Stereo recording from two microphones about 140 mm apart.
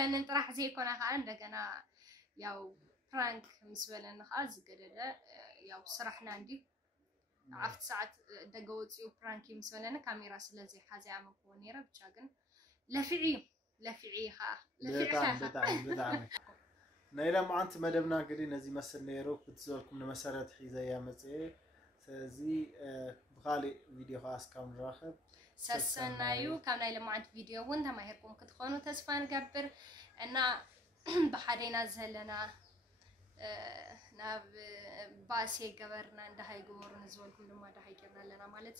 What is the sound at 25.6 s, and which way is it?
A woman's voice, 30° right (ahead or behind).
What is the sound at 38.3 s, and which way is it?
A woman's voice, 25° right (ahead or behind).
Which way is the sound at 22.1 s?
5° left (ahead or behind).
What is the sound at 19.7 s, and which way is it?
Speech, centre (ahead or behind).